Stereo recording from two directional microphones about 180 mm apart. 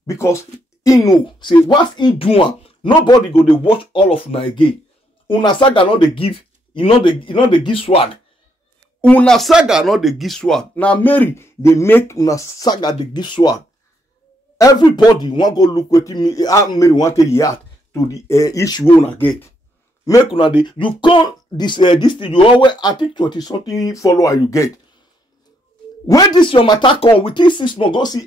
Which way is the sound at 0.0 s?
15° left (ahead or behind).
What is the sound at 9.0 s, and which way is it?
Speech, 5° left (ahead or behind).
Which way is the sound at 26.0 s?
20° left (ahead or behind).